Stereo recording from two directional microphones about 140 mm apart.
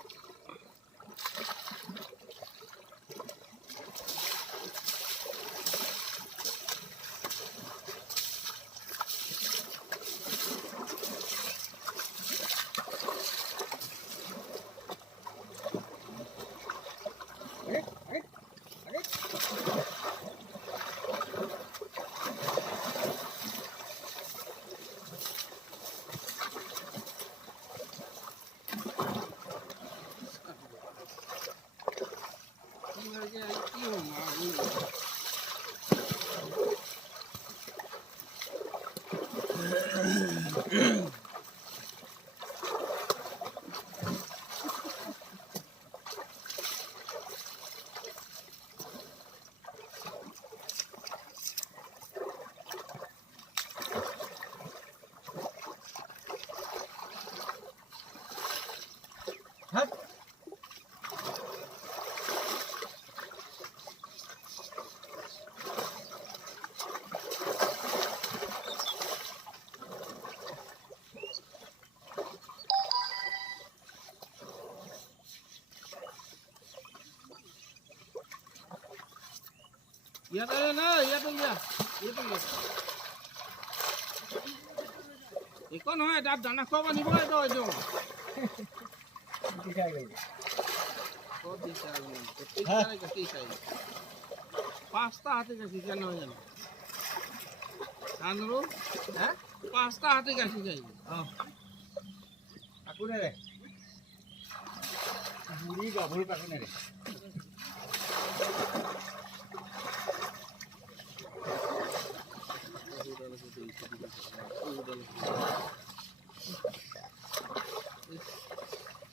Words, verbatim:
Ya tayo na, ya tayo ya. Ya tayo. Ikaw নহয় তাত দানা খোৱা নিব লাগে এইটো। কি খাই গৈ? কত দিছা আমি? কত খাই কি খাই? পাঁচটা হাতে গাছি কেন হয় জানো? আনৰু হ্যাঁ পাঁচটা হাতে গাছি খাই। হ্যাঁ akuরে রে। বুড়ি গাভৰু কাকনে রে।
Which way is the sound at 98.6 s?
55° left (ahead or behind).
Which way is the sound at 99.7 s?
30° left (ahead or behind).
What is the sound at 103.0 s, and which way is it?
Speech, 35° left (ahead or behind).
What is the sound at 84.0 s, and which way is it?
Water, centre (ahead or behind).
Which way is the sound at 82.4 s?
5° left (ahead or behind).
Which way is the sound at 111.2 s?
25° left (ahead or behind).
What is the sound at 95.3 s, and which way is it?
Speech, 20° left (ahead or behind).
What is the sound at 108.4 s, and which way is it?
Water, 25° left (ahead or behind).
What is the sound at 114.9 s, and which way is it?
Speech, 35° left (ahead or behind).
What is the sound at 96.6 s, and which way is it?
Trickle, 70° left (ahead or behind).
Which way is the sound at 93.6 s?
50° left (ahead or behind).